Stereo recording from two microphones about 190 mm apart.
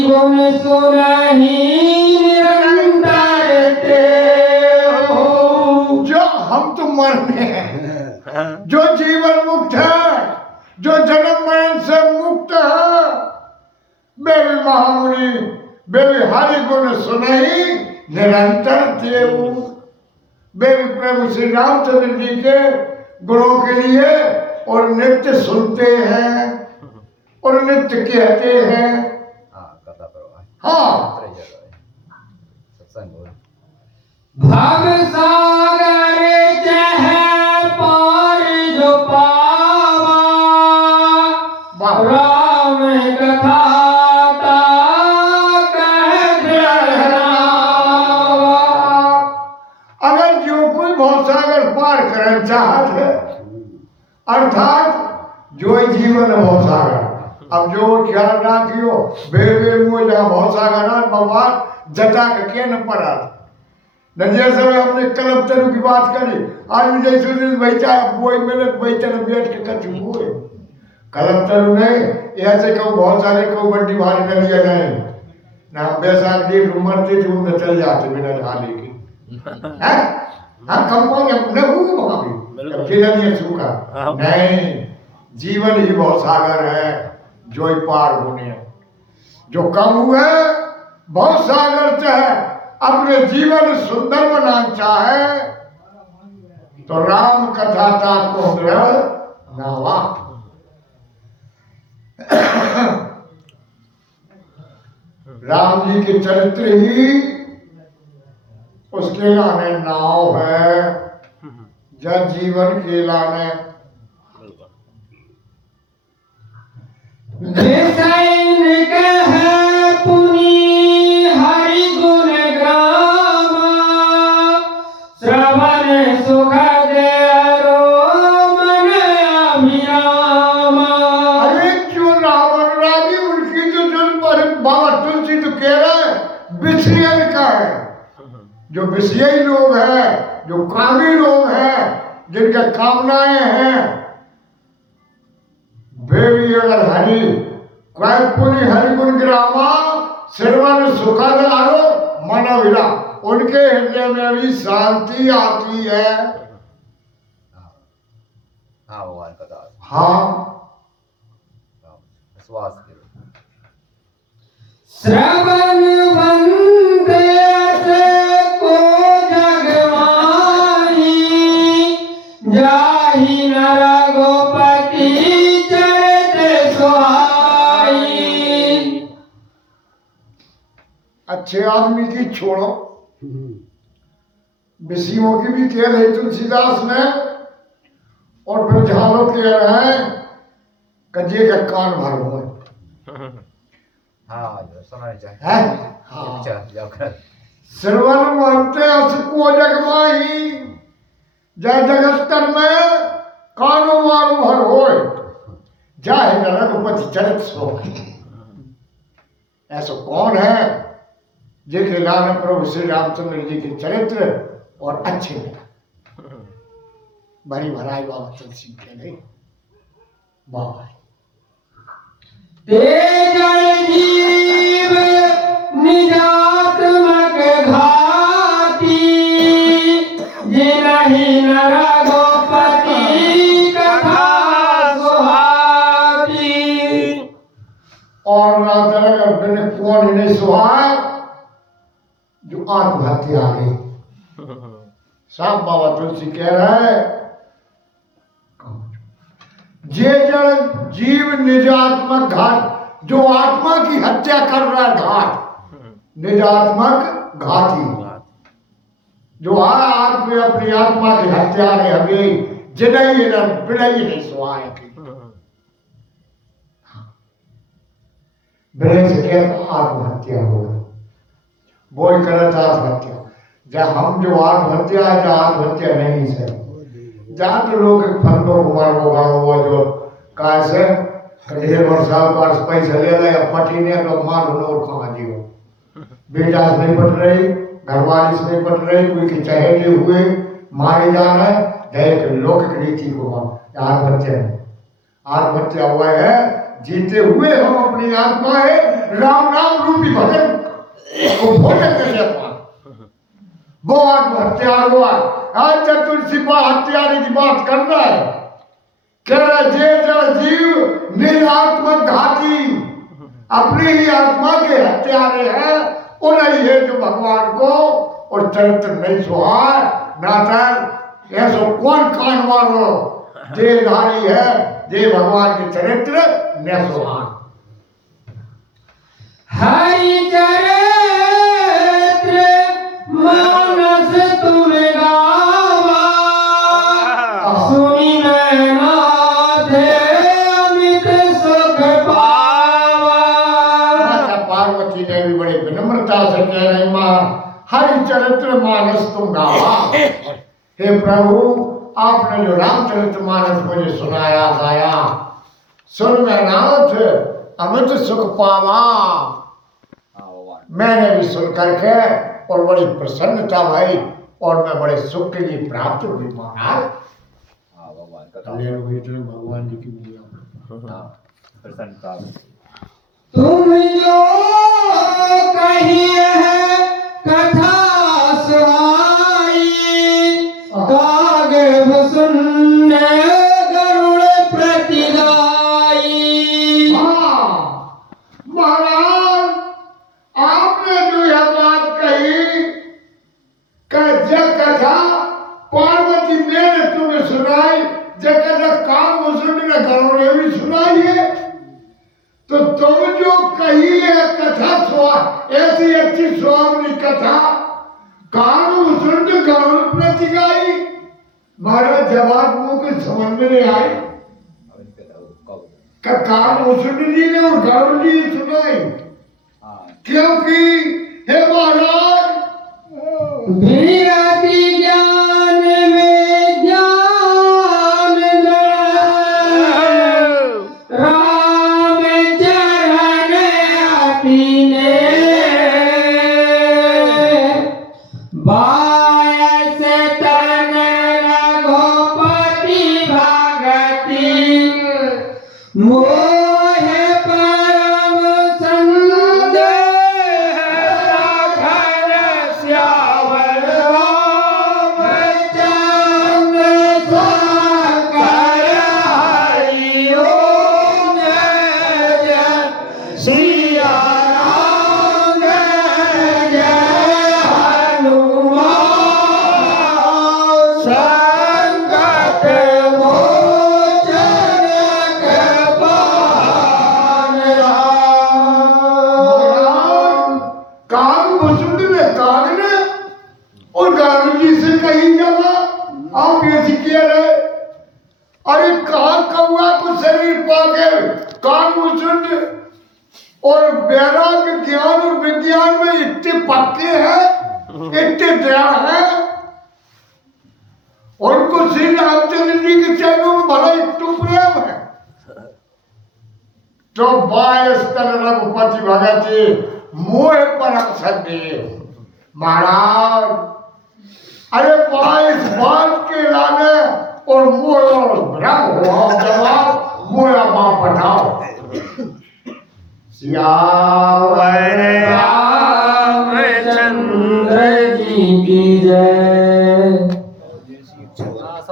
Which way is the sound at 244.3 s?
5° right (ahead or behind).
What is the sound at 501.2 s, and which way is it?
A man's voice, 10° right (ahead or behind).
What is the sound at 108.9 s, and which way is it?
Speech, 10° right (ahead or behind).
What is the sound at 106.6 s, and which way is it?
Speech, 10° right (ahead or behind).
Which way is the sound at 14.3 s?
15° right (ahead or behind).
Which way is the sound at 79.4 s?
5° right (ahead or behind).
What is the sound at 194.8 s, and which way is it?
A man's voice, 15° right (ahead or behind).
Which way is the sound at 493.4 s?
15° right (ahead or behind).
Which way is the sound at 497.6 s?
5° left (ahead or behind).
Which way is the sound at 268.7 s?
10° right (ahead or behind).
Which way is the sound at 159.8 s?
15° right (ahead or behind).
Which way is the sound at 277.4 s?
15° right (ahead or behind).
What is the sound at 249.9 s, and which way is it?
Music, 10° right (ahead or behind).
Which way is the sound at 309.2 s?
10° right (ahead or behind).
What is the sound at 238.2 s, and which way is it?
Mantra, 15° right (ahead or behind).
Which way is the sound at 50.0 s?
10° right (ahead or behind).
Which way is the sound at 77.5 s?
15° right (ahead or behind).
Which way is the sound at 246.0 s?
10° right (ahead or behind).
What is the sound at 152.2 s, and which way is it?
A man's voice, 10° right (ahead or behind).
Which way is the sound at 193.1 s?
5° right (ahead or behind).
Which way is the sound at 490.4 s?
10° right (ahead or behind).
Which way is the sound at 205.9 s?
10° right (ahead or behind).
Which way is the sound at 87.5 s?
10° right (ahead or behind).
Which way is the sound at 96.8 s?
10° right (ahead or behind).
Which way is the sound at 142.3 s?
10° right (ahead or behind).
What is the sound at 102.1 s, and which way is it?
Cough, 10° right (ahead or behind).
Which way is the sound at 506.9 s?
5° right (ahead or behind).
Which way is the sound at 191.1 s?
15° right (ahead or behind).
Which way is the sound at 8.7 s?
10° right (ahead or behind).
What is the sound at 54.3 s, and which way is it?
A man's voice, 10° right (ahead or behind).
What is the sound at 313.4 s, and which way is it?
A man's voice, 10° right (ahead or behind).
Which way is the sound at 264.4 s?
10° right (ahead or behind).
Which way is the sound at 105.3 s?
10° right (ahead or behind).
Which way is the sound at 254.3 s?
15° right (ahead or behind).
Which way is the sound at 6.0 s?
15° right (ahead or behind).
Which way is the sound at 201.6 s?
15° right (ahead or behind).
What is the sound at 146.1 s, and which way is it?
A man's voice, 15° right (ahead or behind).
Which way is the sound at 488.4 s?
10° right (ahead or behind).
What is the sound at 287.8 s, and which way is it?
A man's voice, 15° right (ahead or behind).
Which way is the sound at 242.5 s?
15° right (ahead or behind).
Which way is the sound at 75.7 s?
15° right (ahead or behind).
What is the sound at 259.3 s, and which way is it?
A man's voice, 15° right (ahead or behind).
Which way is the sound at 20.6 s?
15° right (ahead or behind).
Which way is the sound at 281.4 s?
15° right (ahead or behind).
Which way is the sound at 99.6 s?
15° right (ahead or behind).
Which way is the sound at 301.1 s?
30° right (ahead or behind).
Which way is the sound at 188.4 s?
15° right (ahead or behind).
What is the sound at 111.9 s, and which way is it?
Speech, 10° right (ahead or behind).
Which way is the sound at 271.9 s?
10° right (ahead or behind).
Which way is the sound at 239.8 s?
15° right (ahead or behind).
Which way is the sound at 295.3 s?
10° right (ahead or behind).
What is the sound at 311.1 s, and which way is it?
A man's voice, 15° right (ahead or behind).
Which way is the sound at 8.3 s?
Centre (ahead or behind).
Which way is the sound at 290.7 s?
15° right (ahead or behind).